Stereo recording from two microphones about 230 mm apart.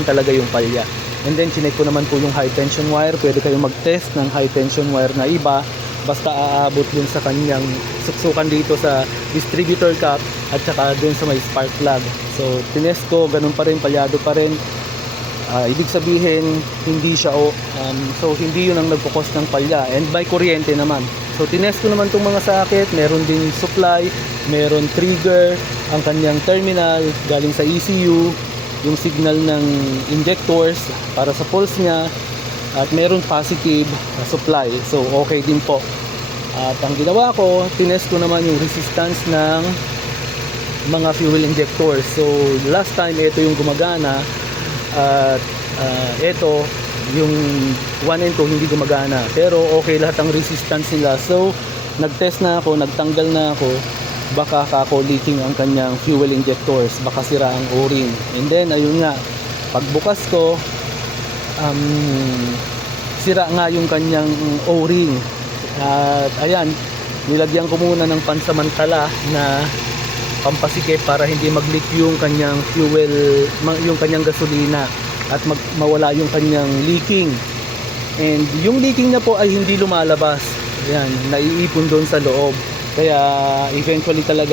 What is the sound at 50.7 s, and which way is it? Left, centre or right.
Speech, centre.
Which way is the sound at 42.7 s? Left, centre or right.
Centre.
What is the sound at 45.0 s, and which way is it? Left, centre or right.
Speech, centre.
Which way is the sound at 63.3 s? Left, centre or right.
Centre.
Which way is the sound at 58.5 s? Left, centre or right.
Centre.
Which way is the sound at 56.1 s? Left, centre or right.
Right.